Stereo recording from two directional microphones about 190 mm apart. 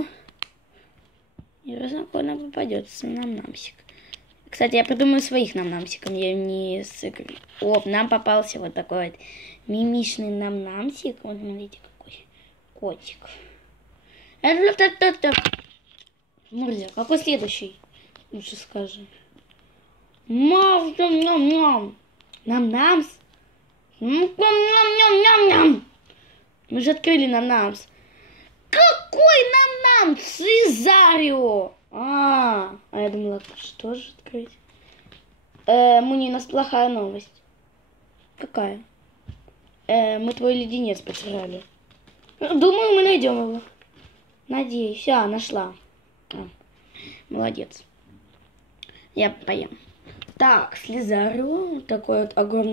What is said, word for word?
Незнакомый попадется нам-намсик. Кстати, я придумаю своих нам-намсиков, я не с игры. О, нам попался вот такой вот мимишный нам-намсик. Вот смотрите, какой котик. Мурзя, какой следующий? Лучше скажи. Нам-нам-нам. Нам-намс. Нам-нам-нам-нам. Мы же открыли нам-намс. Какой нам-намс? Цезарио. А, а я думала, что же открыть? Э, Муни, у нас плохая новость. Какая? Э, мы твой леденец потеряли. Думаю, мы найдем его. Надеюсь. Все, нашла. А, молодец. Я поем. Так, Слизарио. Такой вот огромный.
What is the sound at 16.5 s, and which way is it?
Speech, 45° left (ahead or behind).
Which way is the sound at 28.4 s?
55° left (ahead or behind).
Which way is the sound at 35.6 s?
40° left (ahead or behind).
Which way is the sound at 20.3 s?
50° left (ahead or behind).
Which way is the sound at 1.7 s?
40° left (ahead or behind).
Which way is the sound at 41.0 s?
5° left (ahead or behind).